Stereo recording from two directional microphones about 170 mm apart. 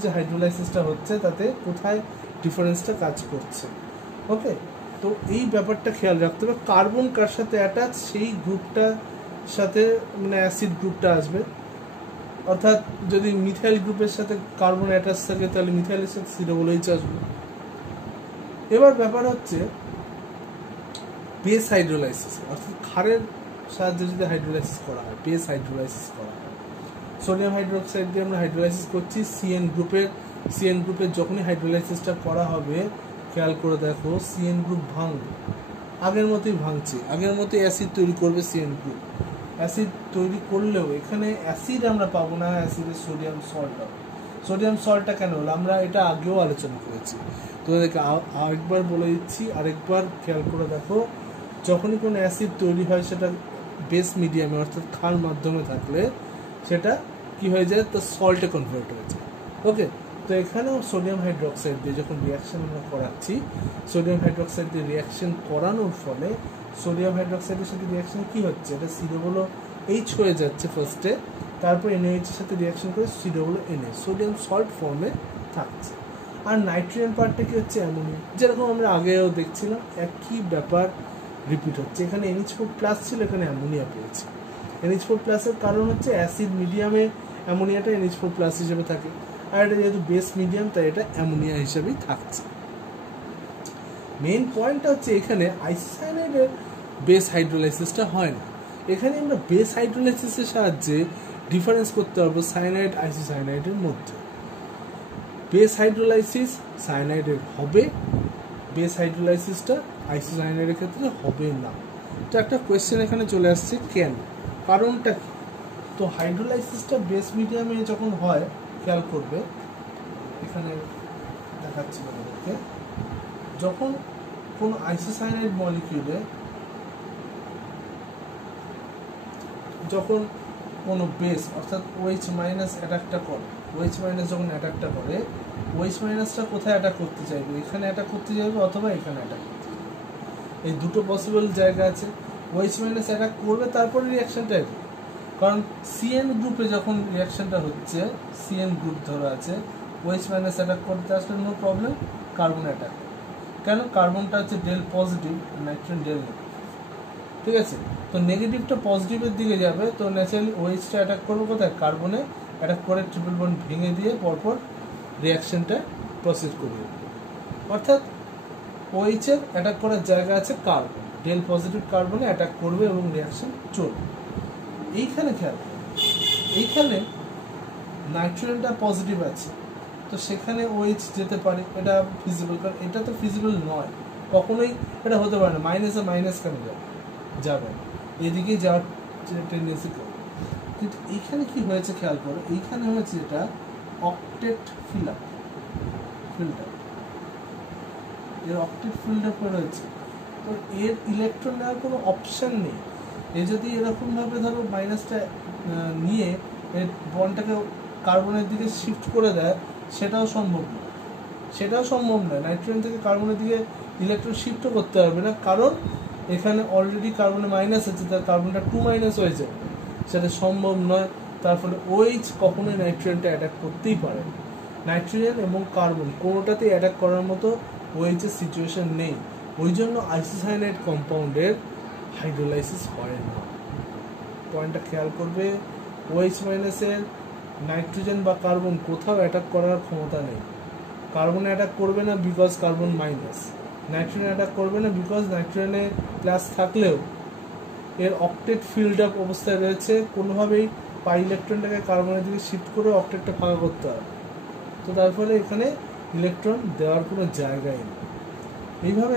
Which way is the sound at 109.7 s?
55° right (ahead or behind).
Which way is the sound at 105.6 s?
45° right (ahead or behind).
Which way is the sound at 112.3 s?
60° right (ahead or behind).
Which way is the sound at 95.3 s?
55° right (ahead or behind).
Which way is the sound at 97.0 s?
55° right (ahead or behind).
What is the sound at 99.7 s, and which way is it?
Speech, 55° right (ahead or behind).